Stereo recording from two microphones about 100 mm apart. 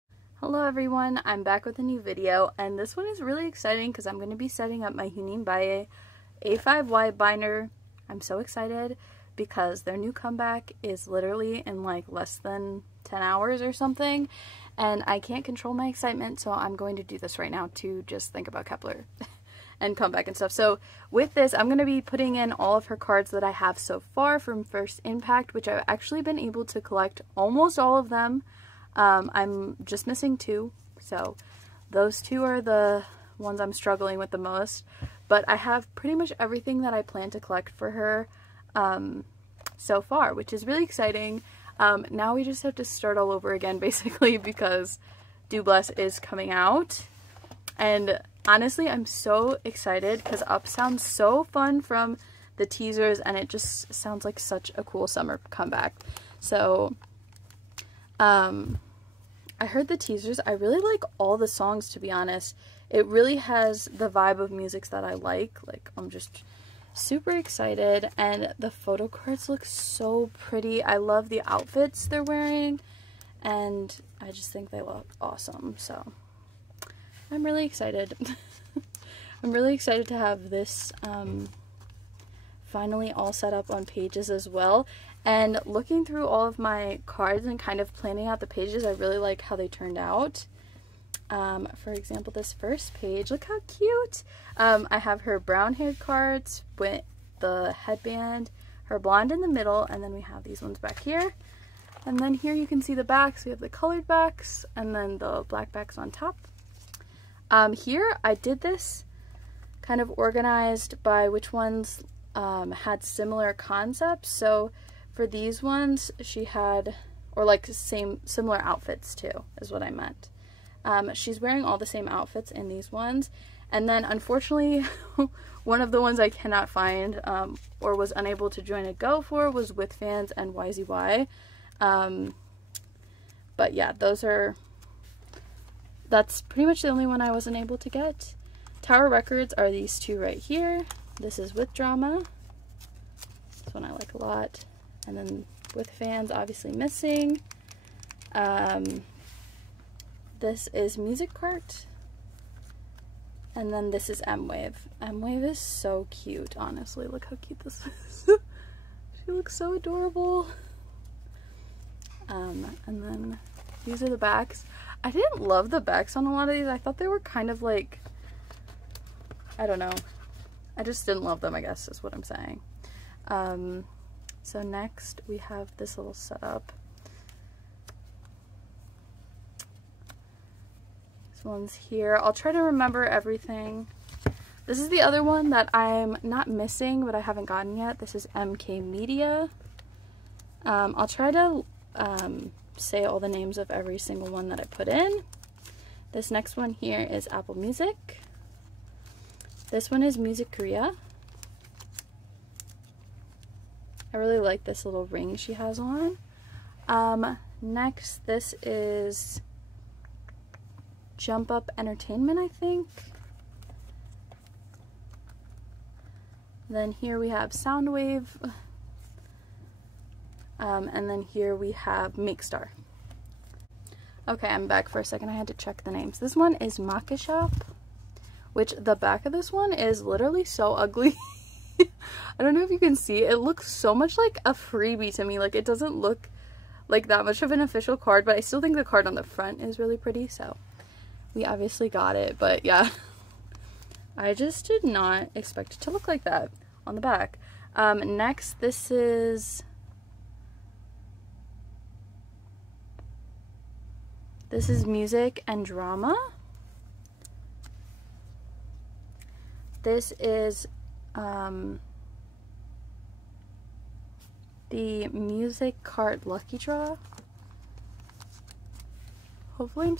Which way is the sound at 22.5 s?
20° right (ahead or behind).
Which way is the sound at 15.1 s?
15° right (ahead or behind).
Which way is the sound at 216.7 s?
45° right (ahead or behind).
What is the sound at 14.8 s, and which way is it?
A woman's voice, 35° right (ahead or behind).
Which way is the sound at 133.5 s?
50° right (ahead or behind).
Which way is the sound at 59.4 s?
35° right (ahead or behind).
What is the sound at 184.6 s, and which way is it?
A woman's voice, 30° right (ahead or behind).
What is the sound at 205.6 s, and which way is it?
A woman's voice, 40° right (ahead or behind).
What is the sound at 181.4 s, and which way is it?
Speech, 25° right (ahead or behind).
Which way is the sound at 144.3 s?
90° right.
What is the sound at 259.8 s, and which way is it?
A woman's voice, 35° right (ahead or behind).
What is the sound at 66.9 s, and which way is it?
Speech, 90° right.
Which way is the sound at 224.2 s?
45° right (ahead or behind).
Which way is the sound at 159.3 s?
30° right (ahead or behind).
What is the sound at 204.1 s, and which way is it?
Speech, 90° right.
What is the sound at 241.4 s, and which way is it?
Speech, 55° right (ahead or behind).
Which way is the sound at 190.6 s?
60° right (ahead or behind).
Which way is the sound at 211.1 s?
35° right (ahead or behind).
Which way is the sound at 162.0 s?
55° right (ahead or behind).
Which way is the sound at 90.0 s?
55° right (ahead or behind).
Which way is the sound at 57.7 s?
50° right (ahead or behind).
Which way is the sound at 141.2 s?
90° right.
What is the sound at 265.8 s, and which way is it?
Speech, 35° right (ahead or behind).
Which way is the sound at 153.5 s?
60° right (ahead or behind).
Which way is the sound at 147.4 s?
45° right (ahead or behind).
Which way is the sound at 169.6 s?
20° right (ahead or behind).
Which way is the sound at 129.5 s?
30° right (ahead or behind).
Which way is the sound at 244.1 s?
60° right (ahead or behind).